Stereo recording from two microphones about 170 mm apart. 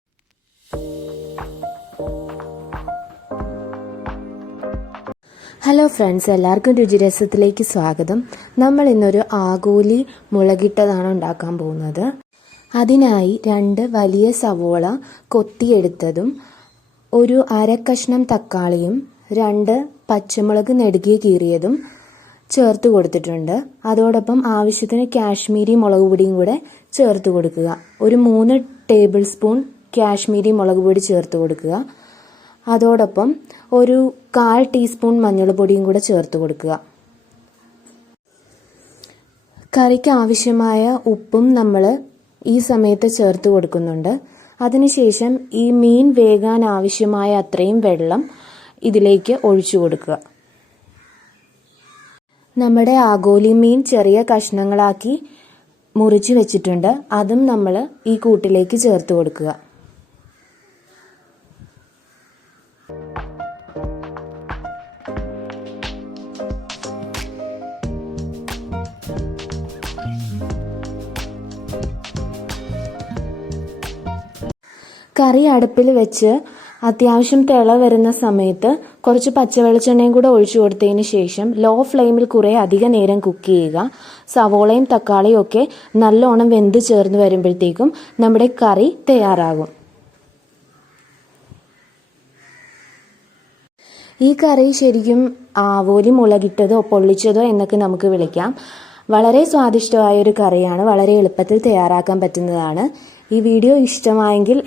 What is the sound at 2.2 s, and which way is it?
Music, centre (ahead or behind).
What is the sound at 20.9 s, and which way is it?
A woman's voice, 20° left (ahead or behind).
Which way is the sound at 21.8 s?
15° left (ahead or behind).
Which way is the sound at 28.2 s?
Centre (ahead or behind).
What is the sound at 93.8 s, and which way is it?
A woman's voice, 30° left (ahead or behind).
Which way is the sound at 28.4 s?
15° left (ahead or behind).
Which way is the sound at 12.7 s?
30° left (ahead or behind).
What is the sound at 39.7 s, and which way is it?
A woman's voice, 30° left (ahead or behind).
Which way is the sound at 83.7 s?
Centre (ahead or behind).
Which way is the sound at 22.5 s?
20° left (ahead or behind).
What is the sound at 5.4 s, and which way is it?
A woman's voice, 30° left (ahead or behind).